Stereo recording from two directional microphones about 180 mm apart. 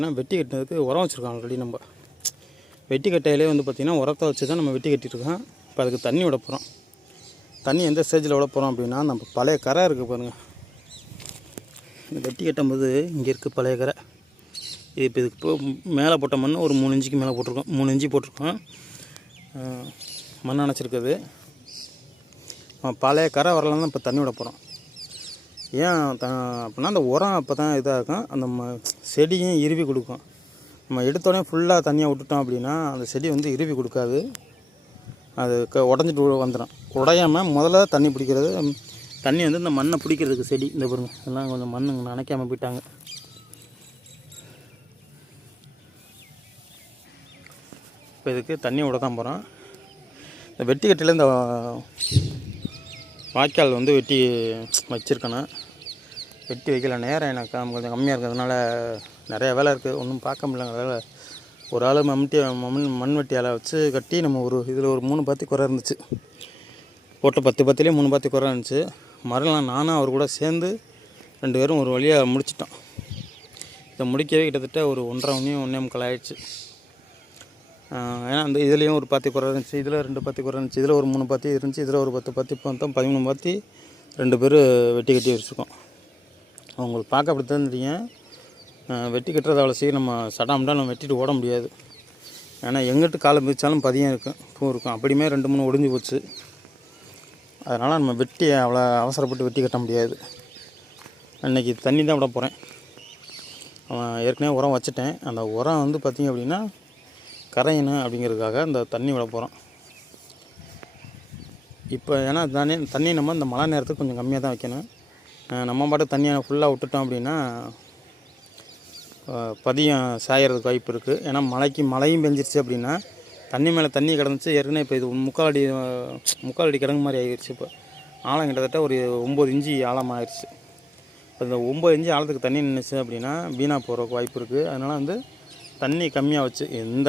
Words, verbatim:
வெட்டி கட்டினதுக்கு உரம் வச்சுருக்கோம். ஆல்ரெடி நம்ம வெட்டி கட்டையிலே வந்து பார்த்திங்கன்னா உரத்தை வச்சு தான் நம்ம வெட்டி கட்டியிருக்கோம். இப்போ அதுக்கு தண்ணி விட போகிறோம். தண்ணி எந்த ஸ்டேஜில் விட போகிறோம் அப்படின்னா, நம்ம பழைய கரை இருக்குது பாருங்கள், இந்த வெட்டி கட்டும்போது இங்கே இருக்குது பழைய கரை. இது இப்போ இதுக்கு இப்போ மேலே போட்ட மண் ஒரு மூணு இன்ச்சுக்கு மேலே போட்டிருக்கோம், மூணு இன்ச்சு போட்டிருக்கோம் மண் அணைச்சிருக்குது. பழைய கரை வரலாம் தான் இப்போ தண்ணி விட போகிறோம். ஏன் த அப்படின்னா அந்த உரம் அப்போ தான் இதாகும், அந்த ம செடியும் இருவி கொடுக்கும். நம்ம எடுத்தோடனே ஃபுல்லாக தண்ணியை விட்டுட்டோம் அப்படின்னா அந்த செடி வந்து இருவி கொடுக்காது, அது க உடஞ்சிட்டு வந்துடும். உடையாமல் முதல்ல தண்ணி பிடிக்கிறது, தண்ணி வந்து இந்த மண்ணை பிடிக்கிறதுக்கு செடி. இந்த பாருங்க எல்லாம் கொஞ்சம் மண் நனைக்காமல் போயிட்டாங்க. இப்போ இதுக்கு தண்ணி விட தான் போகிறோம். இந்த வெட்டி கட்டியில் இந்த வாய்க்கால் வந்து வெட்டி வச்சுருக்கணும். வெட்டி வைக்கல, நேரம் எனக்கு கொஞ்சம் கம்மியாக இருக்கிறதுனால நிறையா வேலை இருக்குது, ஒன்றும் பார்க்க முடியல. வேலை ஒரு ஆள் மம்முட்டி மண் மண் வெட்டியால் வச்சு கட்டி நம்ம ஒரு இதில் ஒரு மூணு பாத்தி குறை இருந்துச்சு, போட்ட பத்து பத்துலேயே மூணு பாத்தி குறை இருந்துச்சு. மறுநாள் நானும் அவர் கூட சேர்ந்து ரெண்டு பேரும் ஒரு வழியாக முடிச்சிட்டோம். இதை முடிக்கவே கிட்டத்தட்ட ஒரு ஒன்றரை மணியும் ஒன்றே முக்கால் ஆயிடுச்சு. ஏன்னா அந்த இதுலேயும் ஒரு பாத்தி குறை இருந்துச்சு, இதில் ரெண்டு பாத்தி குறை இருந்துச்சு, இதில் ஒரு மூணு பாத்தி இருந்துச்சு, இதில் ஒரு பத்து பாத்தி பார்த்தோம், பதிமூணு பாத்தி ரெண்டு பேர் வெட்டி கட்டி வச்சுருக்கோம். அவங்களுக்கு பார்க்க அப்படி தான் தெரியும். வெட்டி கட்டுறது அவ்வளோ சீக்கிரம் நம்ம சடாமட்டா நம்ம வெட்டிட்டு ஓட முடியாது. ஏன்னா எங்கிட்டு காலை மிதித்தாலும் பதியம் இருக்கும், பூ இருக்கும். அப்படியுமே ரெண்டு மூணு ஒடிஞ்சு போச்சு. அதனால் நம்ம வெட்டி அவ்வளோ அவசரப்பட்டு வெட்டி கட்ட முடியாது. இன்றைக்கி தண்ணி தான் விட போகிறேன். அவன் ஏற்கனவே உரம் வச்சுட்டேன். அந்த உரம் வந்து பார்த்திங்க அப்படின்னா கரையணும் அப்படிங்கிறதுக்காக அந்த தண்ணி விட போகிறோம் இப்போ. ஏன்னா தண்ணி தண்ணி நம்ம இந்த மழை நேரத்துக்கு கொஞ்சம் கம்மியாக தான் வைக்கணும். நம்ம பாட்டு தண்ணியை ஃபுல்லாக விட்டுட்டோம் அப்படின்னா பதியம் சாயறதுக்கு வாய்ப்பு இருக்குது. ஏன்னா மழைக்கு மழையும் பெஞ்சிருச்சு அப்படின்னா தண்ணி மேலே தண்ணி கிடந்துச்சு. ஏற்கனவே இப்போ இது முக்கால் அடி முக்கால் அடி கிடங்கு மாதிரி ஆகிடுச்சு. இப்போ ஆழம் கிட்டத்தட்ட ஒரு ஒம்பது இன்ச்சு ஆழம் ஆயிடுச்சு. இப்போ இந்த ஒம்பது இன்ச்சு ஆழத்துக்கு தண்ணி நின்றுச்சு அப்படின்னா வீணாக போகிறதுக்கு வாய்ப்பு இருக்குது. அதனால் வந்து தண்ணி கம்மியாக வச்சு எந்த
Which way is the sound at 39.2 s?
5° left (ahead or behind).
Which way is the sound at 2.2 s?
5° left (ahead or behind).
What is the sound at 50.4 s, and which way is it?
A man's voice, 5° left (ahead or behind).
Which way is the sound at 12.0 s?
5° left (ahead or behind).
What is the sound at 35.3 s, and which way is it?
Speech, 20° left (ahead or behind).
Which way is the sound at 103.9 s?
25° left (ahead or behind).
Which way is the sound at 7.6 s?
20° left (ahead or behind).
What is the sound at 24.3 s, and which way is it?
Speech, centre (ahead or behind).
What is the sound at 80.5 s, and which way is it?
Speech, 25° left (ahead or behind).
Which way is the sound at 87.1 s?
20° left (ahead or behind).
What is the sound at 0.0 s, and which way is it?
Speech, centre (ahead or behind).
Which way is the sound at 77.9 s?
15° left (ahead or behind).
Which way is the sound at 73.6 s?
5° left (ahead or behind).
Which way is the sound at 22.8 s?
10° left (ahead or behind).